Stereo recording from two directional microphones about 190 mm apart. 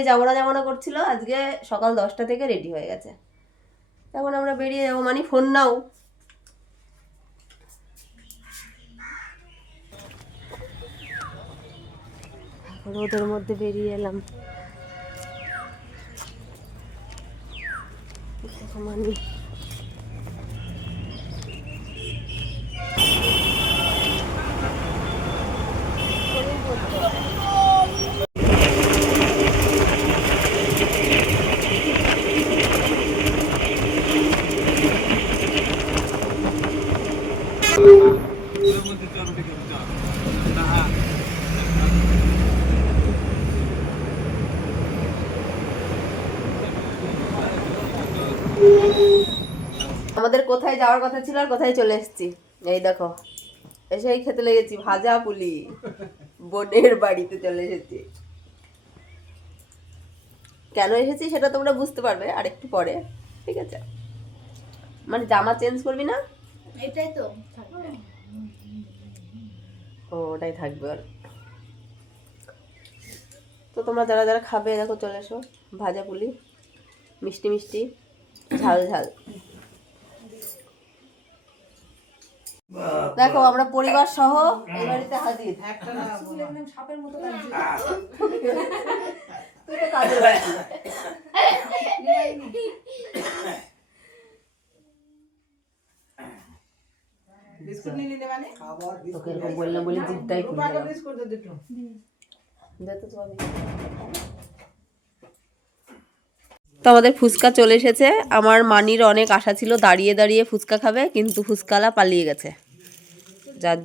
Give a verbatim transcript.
যাবো না যাবো না করছিল, আজকে সকাল দশটা থেকে রেডি হয়ে গেছে। এখন আমরা বেরিয়ে যাবো। মানে ফোন নাও। রোদের মধ্যে বেরিয়ে এলাম। মানে আমাদের কোথায় যাওয়ার কথা ছিল আর কোথায় চলে এসেছি। এই দেখো, এসেই খেতে লেগেছি ভাজা পুলি। বোনের বাড়িতে চলে এসেছি। কেন এসেছি সেটা তোমরা বুঝতে পারবে আর একটু পরে, ঠিক আছে? মানে জামা চেঞ্জ করবি না? এটাই তো ও ওটাই থাকবে। আর তো তোমরা যারা যারা খাবে দেখো চলে এসো। ভাজা পুলি, মিষ্টি মিষ্টি, ঝাল ঝাল। দেখো আমরা পরিবার সহ এই বাড়িতে হাজির। সাপের মতো বললাম বলে জিদ্দাই তো আমাদের ফুচকা চলে এসেছে। আমার মানির অনেক আশা ছিল দাঁড়িয়ে দাঁড়িয়ে ফুচকা খাবে, কিন্তু ফুচকালা পালিয়ে গেছে। যার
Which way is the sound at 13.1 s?
5° left (ahead or behind).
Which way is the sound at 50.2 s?
10° left (ahead or behind).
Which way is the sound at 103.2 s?
15° left (ahead or behind).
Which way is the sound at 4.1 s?
Centre (ahead or behind).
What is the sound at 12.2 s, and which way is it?
Bird, centre (ahead or behind).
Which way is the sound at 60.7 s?
15° left (ahead or behind).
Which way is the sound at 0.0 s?
Centre (ahead or behind).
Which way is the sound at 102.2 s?
15° left (ahead or behind).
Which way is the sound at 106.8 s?
Centre (ahead or behind).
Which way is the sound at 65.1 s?
Centre (ahead or behind).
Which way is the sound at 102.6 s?
15° left (ahead or behind).